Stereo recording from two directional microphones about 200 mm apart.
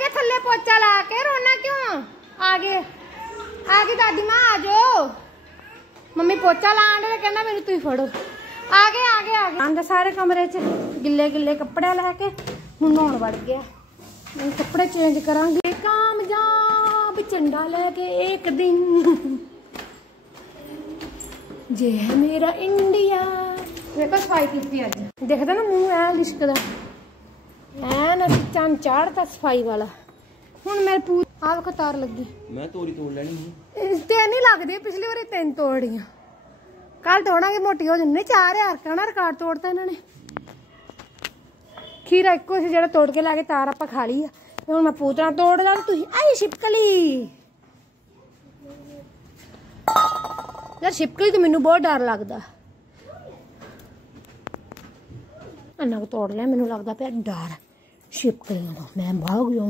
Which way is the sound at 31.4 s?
20° left (ahead or behind).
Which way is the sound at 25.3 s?
10° left (ahead or behind).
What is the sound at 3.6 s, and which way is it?
A child's voice, 15° left (ahead or behind).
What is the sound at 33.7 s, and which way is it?
A child's voice, 15° left (ahead or behind).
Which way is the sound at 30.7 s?
Centre (ahead or behind).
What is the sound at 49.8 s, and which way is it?
Speech, centre (ahead or behind).